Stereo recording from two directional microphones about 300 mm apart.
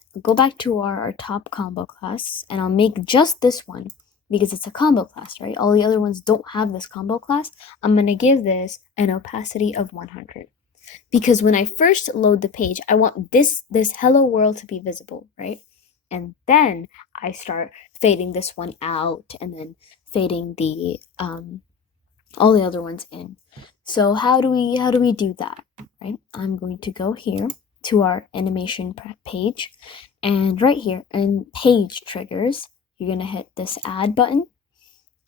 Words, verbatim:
go back to our, our top combo class, and I'll make just this one because it's a combo class, right? All the other ones don't have this combo class. I'm going to give this an opacity of one hundred. Because when I first load the page, I want this, this hello world to be visible, right? And then I start fading this one out and then fading the um, all the other ones in. So how do we how do we do that, right? I'm going to go here to our animation page, and right here in page triggers, you're gonna hit this add button,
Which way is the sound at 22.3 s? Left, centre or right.
Centre.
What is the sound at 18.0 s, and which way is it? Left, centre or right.
Speech, left.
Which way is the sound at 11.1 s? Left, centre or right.
Left.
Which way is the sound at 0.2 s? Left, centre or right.
Centre.